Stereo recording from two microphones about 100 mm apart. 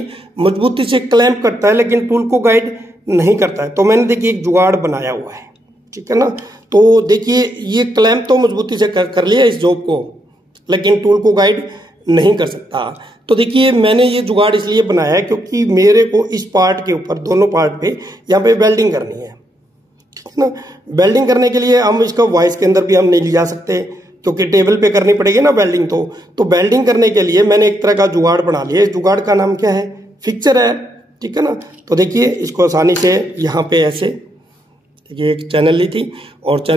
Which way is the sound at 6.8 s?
45° right (ahead or behind).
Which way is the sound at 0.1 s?
65° right (ahead or behind).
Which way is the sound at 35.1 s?
60° right (ahead or behind).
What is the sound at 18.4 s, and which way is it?
A man's voice, 40° right (ahead or behind).